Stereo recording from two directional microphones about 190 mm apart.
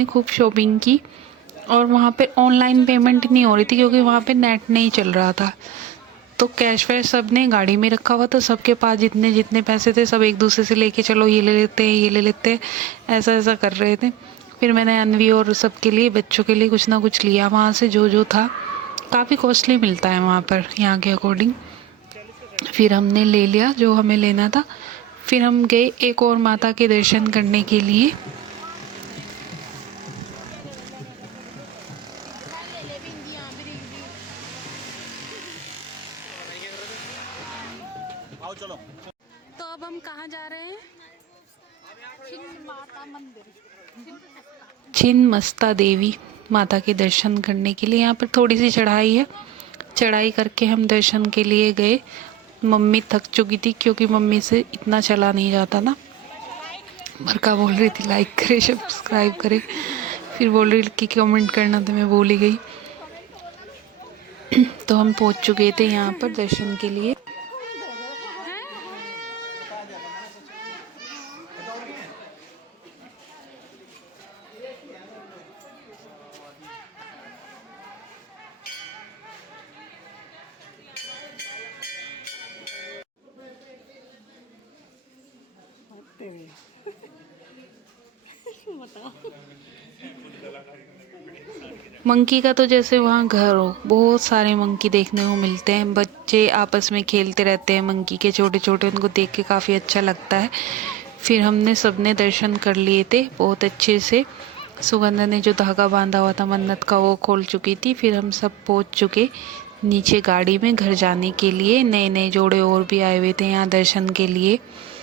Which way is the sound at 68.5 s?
15° left (ahead or behind).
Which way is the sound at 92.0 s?
45° right (ahead or behind).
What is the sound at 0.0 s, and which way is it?
Speech, 40° right (ahead or behind).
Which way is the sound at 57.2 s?
45° right (ahead or behind).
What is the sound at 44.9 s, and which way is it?
Speech, 45° right (ahead or behind).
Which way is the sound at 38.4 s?
20° right (ahead or behind).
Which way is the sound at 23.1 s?
45° right (ahead or behind).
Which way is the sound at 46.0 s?
45° right (ahead or behind).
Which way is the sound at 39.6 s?
20° left (ahead or behind).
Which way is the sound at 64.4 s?
35° right (ahead or behind).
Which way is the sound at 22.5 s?
40° right (ahead or behind).